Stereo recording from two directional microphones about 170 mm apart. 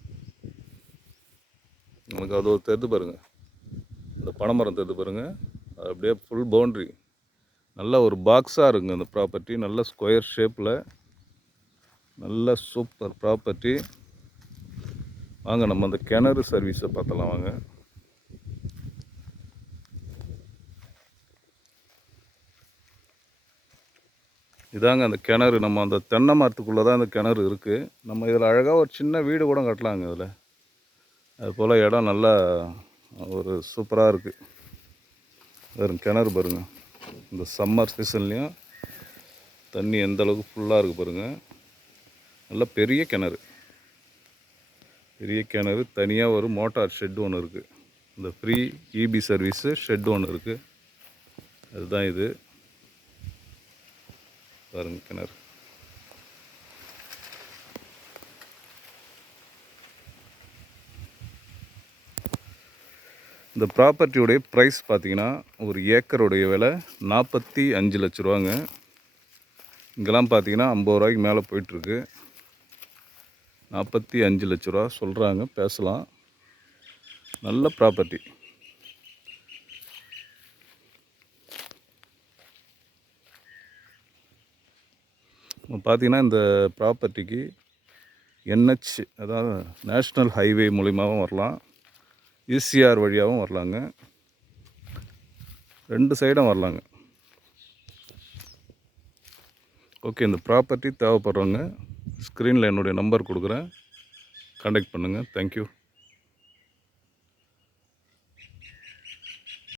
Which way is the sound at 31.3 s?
5° right (ahead or behind).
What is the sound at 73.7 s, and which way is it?
Speech, 5° right (ahead or behind).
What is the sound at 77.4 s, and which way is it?
Speech, 5° right (ahead or behind).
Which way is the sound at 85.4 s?
5° right (ahead or behind).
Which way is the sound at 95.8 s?
10° right (ahead or behind).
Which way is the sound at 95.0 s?
10° right (ahead or behind).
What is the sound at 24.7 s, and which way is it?
Speech, 5° right (ahead or behind).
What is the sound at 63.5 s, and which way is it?
Speech, 20° right (ahead or behind).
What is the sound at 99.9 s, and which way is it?
Speech, 5° right (ahead or behind).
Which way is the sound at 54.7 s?
Centre (ahead or behind).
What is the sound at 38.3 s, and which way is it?
Speech, 10° right (ahead or behind).